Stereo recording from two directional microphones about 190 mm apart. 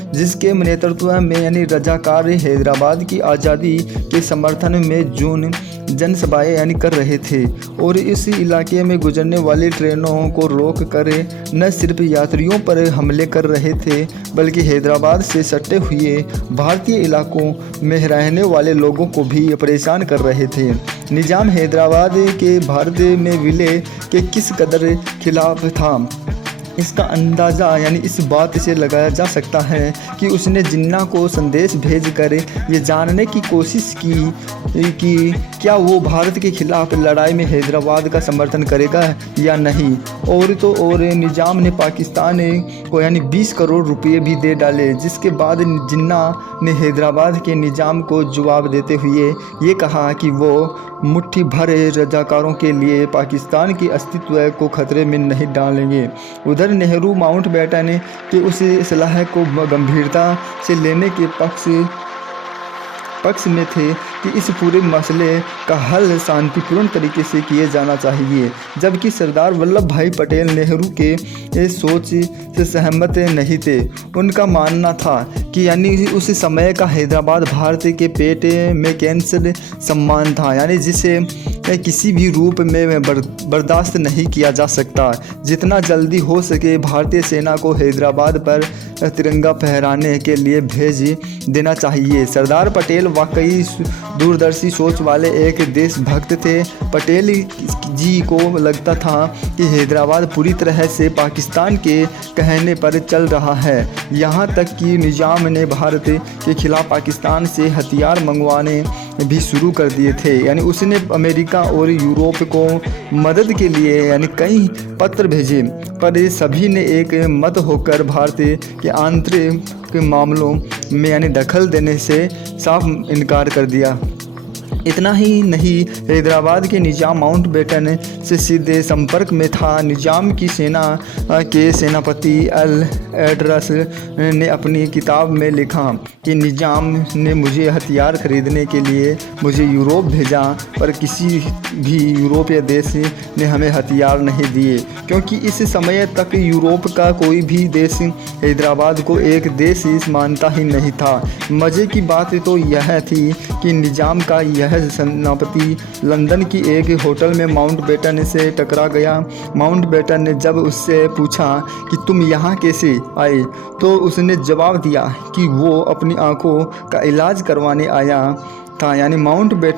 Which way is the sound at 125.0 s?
50° right (ahead or behind).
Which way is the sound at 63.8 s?
Centre (ahead or behind).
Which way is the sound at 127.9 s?
50° right (ahead or behind).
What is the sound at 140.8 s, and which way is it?
Speech, 55° right (ahead or behind).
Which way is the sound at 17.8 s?
45° right (ahead or behind).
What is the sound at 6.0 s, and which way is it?
Speech, 45° right (ahead or behind).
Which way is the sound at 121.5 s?
50° right (ahead or behind).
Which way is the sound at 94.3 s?
50° right (ahead or behind).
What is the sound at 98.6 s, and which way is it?
Speech, 50° right (ahead or behind).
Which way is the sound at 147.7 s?
50° right (ahead or behind).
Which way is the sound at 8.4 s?
45° right (ahead or behind).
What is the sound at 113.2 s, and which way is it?
Speech, 55° right (ahead or behind).